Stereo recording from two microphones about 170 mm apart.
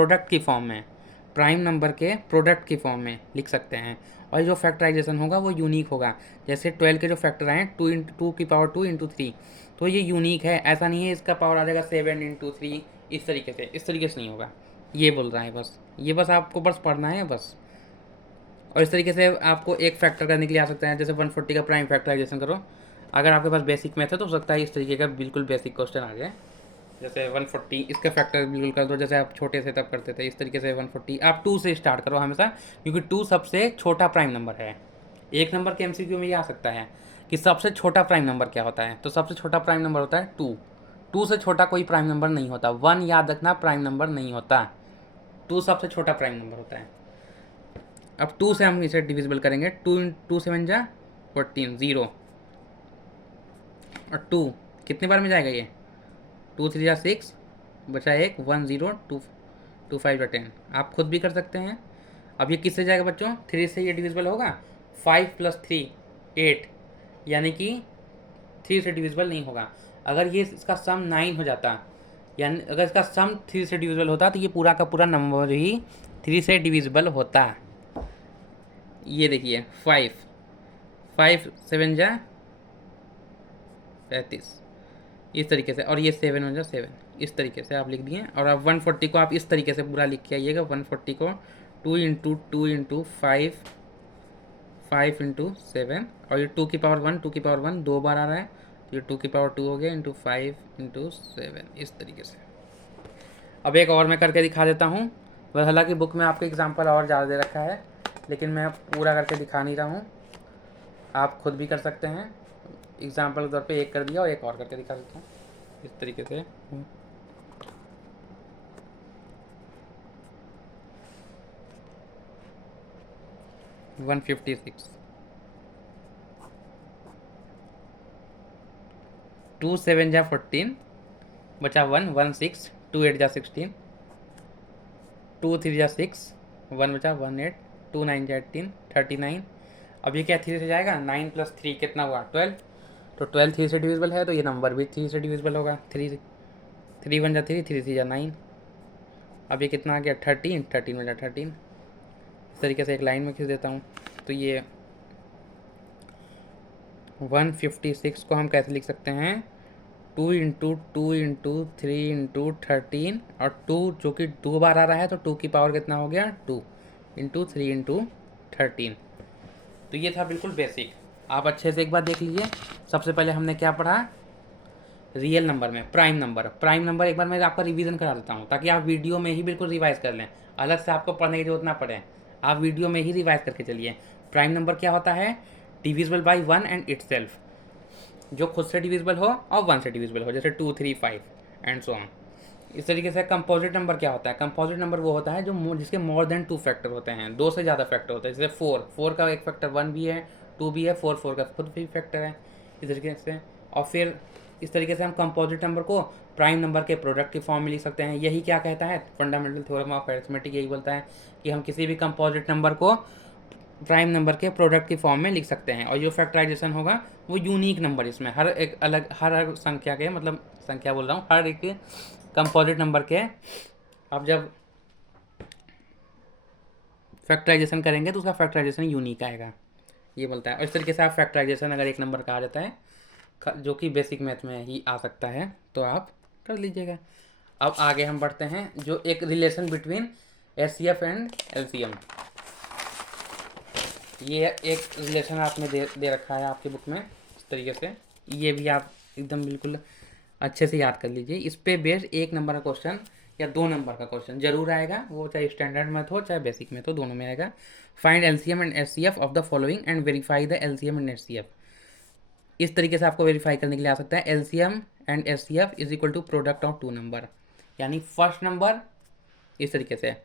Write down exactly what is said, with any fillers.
Product की form में, prime number के प्रोडक्ट की फॉर्म में लिख सकते हैं। और जो फैक्टराइजेशन होगा वो यूनिक होगा। जैसे ट्वेल्व के जो फैक्टर आए टू इंटू टू की पावर टू इंटू थ्री, तो ये यूनिक है, ऐसा नहीं है इसका पावर आ जाएगा सेवन इंटू थ्री, इस तरीके से इस तरीके से नहीं होगा, ये बोल रहा है बस। ये बस आपको बस पढ़ना है बस। और इस तरीके से आपको एक फैक्टर करने के लिए आ सकता है। जैसे वन फोर्टी का प्राइम फैक्टराइजेशन करो, अगर आपके पास बेसिक मैथ है तो हो सकता है इस तरीके का बिल्कुल बेसिक क्वेश्चन आ जाए। जैसे वन फोर्टी इसका फैक्टर बिल्कुल कर दो, जैसे आप छोटे से तब करते थे, इस तरीके से वन फोर्टी आप टू से स्टार्ट करो हमेशा, क्योंकि टू सबसे छोटा प्राइम नंबर है। एक नंबर के एमसीक्यू में ये आ सकता है कि सबसे छोटा प्राइम नंबर क्या होता है, तो सबसे छोटा प्राइम नंबर होता है टू। टू से छोटा कोई प्राइम नंबर नहीं होता। वन याद रखना प्राइम नंबर नहीं होता, टू सबसे छोटा प्राइम नंबर होता है। अब टू से हम इसे डिविजिबल करेंगे, टू टू सेवन जा फोर्टीन, ज़ीरो, और टू कितने बार में जाएगा ये, टू थ्री जा सिक्स, बचा एक, one zero, to to five जा टेन। आप खुद भी कर सकते हैं। अब ये किससे जाएगा बच्चों, थ्री से ये डिविजिबल होगा, फाइव प्लस थ्री एट, यानी कि थ्री से डिविजिबल नहीं होगा। अगर ये इसका सम नाइन हो जाता, यानी अगर इसका सम थ्री से डिविजिबल होता तो ये पूरा का पूरा नंबर ही थ्री से डिविजिबल होता। ये देखिए फाइव, फाइव सेवन जा पैंतीस, इस तरीके से, और ये सेवन हो जा सेवन, इस तरीके से आप लिख दिए। और अब वन फोर्टी को आप इस तरीके से पूरा लिख के आइएगा। वन फोर्टी को two into two into five, five into seven, और ये टू की पावर वन, टू की पावर वन दो बार आ रहा है, तो ये टू की पावर टू हो गया इंटू फाइव इंटू सेवन, इस तरीके से। अब एक और मैं करके दिखा देता हूँ। बस हालांकि बुक में आपको एग्जाम्पल और ज़्यादा दे रखा है, लेकिन मैं पूरा करके दिखा नहीं रहा हूँ, आप खुद भी कर सकते हैं। एग्जाम्पल के तौर पे एक कर दिया और एक और करके दिखा देता हूँ इस तरीके से। One fifty six, to seven जा फोर्टीन, बचा one, one six, to eight जा सिक्सटीन, टू थ्री जा सिक्स, वन बचा वन एट, टू नाइन जा एटीन, थर्टी नाइन। अब ये क्या थ्री से जाएगा, नाइन प्लस थ्री कितना हुआ ट्वेल्व, तो ट्वेल्व थ्री से डिविजिबल है, तो ये नंबर भी थ्री से डिविजिबल होगा। थ्री थ्री वन जा थ्री, थ्री थ्री जा नाइन। अब ये कितना आ गया थर्टीन, थर्टीन वन जा थर्टीन। इस तरीके से एक लाइन में खींच देता हूँ। तो ये वन फिफ्टी सिक्स को हम कैसे लिख सकते हैं, two into two into three into thirteen, और टू जो कि दो बार आ रहा है, तो टू की पावर कितना हो गया two into three into thirteen. तो ये था बिल्कुल बेसिक। आप अच्छे से एक बार देख लीजिए। सबसे पहले हमने क्या पढ़ा, रियल नंबर में प्राइम नंबर। प्राइम नंबर एक बार मैं आपका रिवीजन करा देता हूँ, ताकि आप वीडियो में ही बिल्कुल रिवाइज कर लें, अलग से आपको पढ़ने की जरूरत ना पड़े, आप वीडियो में ही रिवाइज करके चलिए। प्राइम नंबर क्या होता है, divisible by one and itself, जो खुद से डिविजिबल हो और वन से डिविजिबल हो, जैसे to three five and so on. इस तरीके से कंपोजिट नंबर क्या होता है, कंपोजिट नंबर वो होता है जो जिसके मोर देन टू फैक्टर होते हैं, दो से ज़्यादा फैक्टर होते हैं। जैसे फोर, फोर का एक फैक्टर वन भी है, टू भी है, फोर फोर का खुद भी फैक्टर है, इस तरीके से। और फिर इस तरीके से हम कंपोजिट नंबर को प्राइम नंबर के प्रोडक्ट की फॉर्म में लिख सकते हैं। यही क्या कहता है, फंडामेंटल थ्योरम ऑफ अरिथमेटिक यही बोलता है कि हम किसी भी कंपोजिट नंबर को प्राइम नंबर के प्रोडक्ट की फॉर्म में लिख सकते हैं। और जो फैक्टराइजेशन होगा वो यूनिक नंबर, इसमें हर एक अलग हर हर संख्या के, मतलब संख्या बोल रहा हूँ, हर एक कंपोजिट नंबर के आप जब फैक्टराइजेशन करेंगे तो उसका फैक्टराइजेशन यूनिक आएगा, ये बोलता है। और इस तरीके से आप फैक्टराइजेशन अगर एक नंबर का आ जाता है, जो कि बेसिक मैथ में ही आ सकता है, तो आप कर लीजिएगा। अब आगे हम बढ़ते हैं, जो एक relation between H C F and L C M. ये एक रिलेशन आपने दे दे रखा है आपकी बुक में इस तरीके से। ये भी आप एकदम बिल्कुल अच्छे से याद कर लीजिए। इस पे बेस्ड एक नंबर का क्वेश्चन या दो नंबर का क्वेश्चन जरूर आएगा, वो चाहे स्टैंडर्ड मैथ हो चाहे बेसिक मैथ हो, दोनों में आएगा। Find LCM and HCF of the following and verify the LCM and HCF. इस तरीके से आपको वेरीफाई करने के लिए आ सकता है, LCM and HCF is equal to product of to number, यानी फर्स्ट नंबर इस तरीके से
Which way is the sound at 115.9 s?
45° left (ahead or behind).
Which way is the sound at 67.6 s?
55° left (ahead or behind).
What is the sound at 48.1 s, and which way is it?
Speech, 90° left.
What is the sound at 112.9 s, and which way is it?
Speech, 20° left (ahead or behind).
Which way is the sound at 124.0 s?
60° left (ahead or behind).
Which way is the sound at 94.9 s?
90° left.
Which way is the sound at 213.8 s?
55° left (ahead or behind).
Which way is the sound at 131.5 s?
50° left (ahead or behind).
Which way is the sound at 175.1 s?
40° left (ahead or behind).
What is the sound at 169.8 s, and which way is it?
Speech, 40° left (ahead or behind).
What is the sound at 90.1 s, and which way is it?
Speech, 90° left.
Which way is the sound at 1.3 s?
55° left (ahead or behind).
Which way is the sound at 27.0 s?
45° left (ahead or behind).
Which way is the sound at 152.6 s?
55° left (ahead or behind).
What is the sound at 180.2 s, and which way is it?
Speech, 45° left (ahead or behind).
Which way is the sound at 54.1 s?
90° left.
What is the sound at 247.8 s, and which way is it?
Speech, 40° left (ahead or behind).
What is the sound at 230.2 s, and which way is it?
Speech, 65° left (ahead or behind).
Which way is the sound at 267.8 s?
45° left (ahead or behind).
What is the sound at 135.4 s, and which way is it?
Speech, 55° left (ahead or behind).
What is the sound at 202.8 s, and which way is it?
Speech, 55° left (ahead or behind).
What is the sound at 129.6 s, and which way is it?
Speech, 60° left (ahead or behind).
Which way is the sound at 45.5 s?
40° left (ahead or behind).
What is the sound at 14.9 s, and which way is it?
Speech, 60° left (ahead or behind).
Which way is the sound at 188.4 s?
35° left (ahead or behind).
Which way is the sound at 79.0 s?
90° left.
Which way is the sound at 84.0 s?
90° left.